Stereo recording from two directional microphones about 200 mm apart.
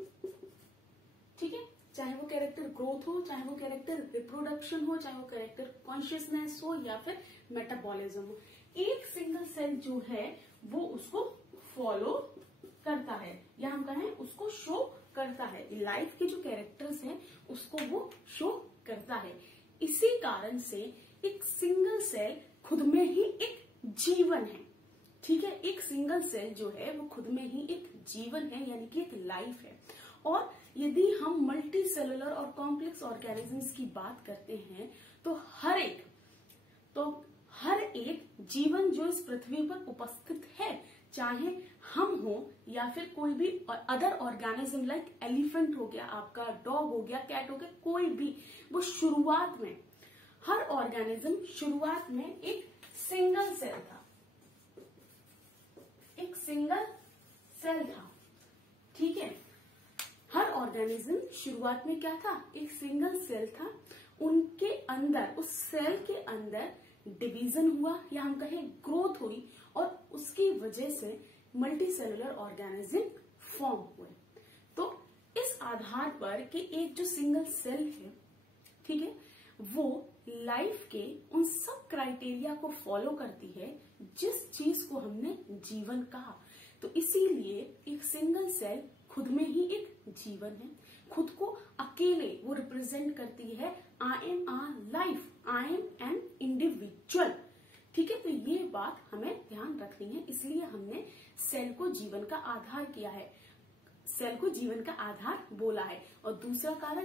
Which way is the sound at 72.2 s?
10° left (ahead or behind).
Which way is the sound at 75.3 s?
10° left (ahead or behind).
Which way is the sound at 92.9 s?
10° left (ahead or behind).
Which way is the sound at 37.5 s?
10° left (ahead or behind).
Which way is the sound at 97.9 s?
10° left (ahead or behind).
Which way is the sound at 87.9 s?
10° left (ahead or behind).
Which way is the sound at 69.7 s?
10° left (ahead or behind).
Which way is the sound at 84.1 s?
10° left (ahead or behind).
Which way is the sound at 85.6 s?
10° left (ahead or behind).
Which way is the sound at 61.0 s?
10° left (ahead or behind).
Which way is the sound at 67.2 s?
10° left (ahead or behind).